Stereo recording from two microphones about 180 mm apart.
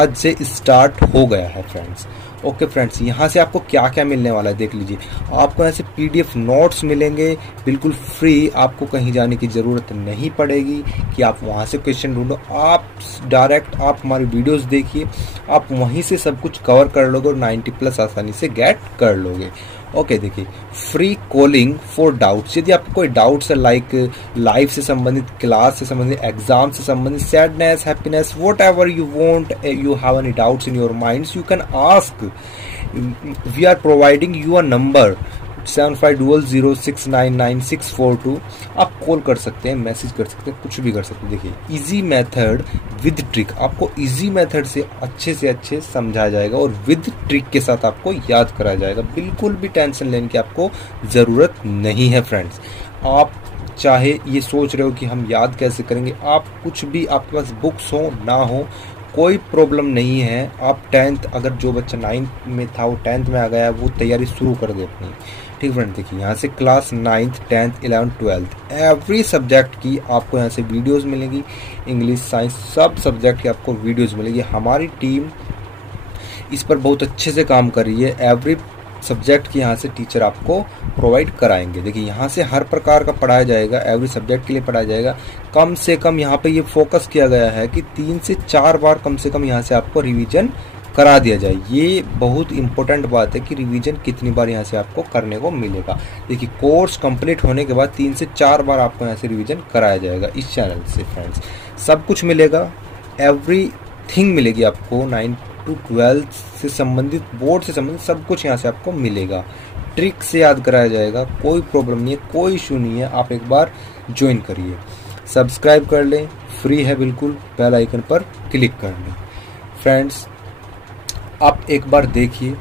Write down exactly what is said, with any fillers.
आज से स्टार्ट हो गया है फ्रेंड्स। ओके फ्रेंड्स, यहाँ से आपको क्या क्या मिलने वाला है देख लीजिए। आपको यहाँ से पीडीएफ नोट्स मिलेंगे बिल्कुल फ्री, आपको कहीं जाने की ज़रूरत नहीं पड़ेगी कि आप वहाँ से क्वेश्चन ढूंढो। आप डायरेक्ट आप हमारी वीडियोस देखिए, आप वहीं से सब कुछ कवर कर लोगे और नाइन्टी प्लस आसानी से गेट कर लोगे। ओके okay, देखिए फ्री कॉलिंग फॉर डाउट्स। यदि आपको कोई डाउट्स है लाइक लाइफ से संबंधित, क्लास से संबंधित, एग्जाम से संबंधित, sadness, happiness, what ever you want, you have any doubts in your minds, you can ask. We are providing you a number seven five double zero six nine nine six four to. आप call कर सकते हैं, message कर सकते हैं, कुछ भी कर सकते हैं। देखिए इजी मेथड विद ट्रिक, आपको इजी मेथड से अच्छे से अच्छे समझाया जाएगा और विद ट्रिक के साथ आपको याद कराया जाएगा। बिल्कुल भी टेंशन लेने की आपको ज़रूरत नहीं है फ्रेंड्स। आप चाहे ये सोच रहे हो कि हम याद कैसे करेंगे, आप कुछ भी, आपके पास बुक्स हो ना हो कोई प्रॉब्लम नहीं है। आप टेंथ, अगर जो बच्चा नाइन्थ में था वो टेंथ में आ गया, वो तैयारी शुरू कर दे अपनी। ठीक फ्रेंड, देखिए यहाँ से class ninth, tenth, eleventh, twelfth every subject की आपको यहाँ से वीडियोस मिलेंगी। इंग्लिश, साइंस, सब सब्जेक्ट की आपको वीडियोस मिलेगी। हमारी टीम इस पर बहुत अच्छे से काम कर रही है। एवरी सब्जेक्ट की यहाँ से टीचर आपको प्रोवाइड कराएंगे। देखिए यहाँ से हर प्रकार का पढ़ाया जाएगा, एवरी सब्जेक्ट के लिए पढ़ाया जाएगा। कम से कम यहाँ पे ये फोकस किया गया है कि तीन से चार बार कम से कम यहाँ से आपको रिवीजन करा दिया जाए। ये बहुत इंपॉर्टेंट बात है कि रिवीजन कितनी बार यहाँ से आपको करने को मिलेगा। देखिए कोर्स कंप्लीट होने के बाद तीन से चार बार आपको यहाँ से रिवीजन कराया जाएगा इस चैनल से फ्रेंड्स। सब कुछ मिलेगा, एवरी थिंग मिलेगी आपको। नाइन टू ट्वेल्थ से संबंधित, बोर्ड से संबंधित सब कुछ यहाँ से आपको मिलेगा। ट्रिक से याद कराया जाएगा, कोई प्रॉब्लम नहीं है, कोई इशू नहीं है। आप एक बार ज्वाइन करिए, सब्सक्राइब कर लें, फ्री है बिल्कुल, बेल आइकन पर क्लिक कर लें फ्रेंड्स। आप एक बार देखिए।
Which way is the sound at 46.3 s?
55° left (ahead or behind).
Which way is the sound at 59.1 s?
65° left (ahead or behind).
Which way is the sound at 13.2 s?
60° left (ahead or behind).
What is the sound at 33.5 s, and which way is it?
Speech, 70° left (ahead or behind).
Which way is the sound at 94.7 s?
50° left (ahead or behind).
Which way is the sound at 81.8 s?
65° left (ahead or behind).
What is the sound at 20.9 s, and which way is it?
Speech, 65° left (ahead or behind).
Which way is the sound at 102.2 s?
75° left (ahead or behind).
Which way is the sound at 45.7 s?
20° left (ahead or behind).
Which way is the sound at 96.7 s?
65° left (ahead or behind).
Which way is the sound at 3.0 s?
65° left (ahead or behind).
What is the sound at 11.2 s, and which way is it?
Speech, 65° left (ahead or behind).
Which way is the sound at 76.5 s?
70° left (ahead or behind).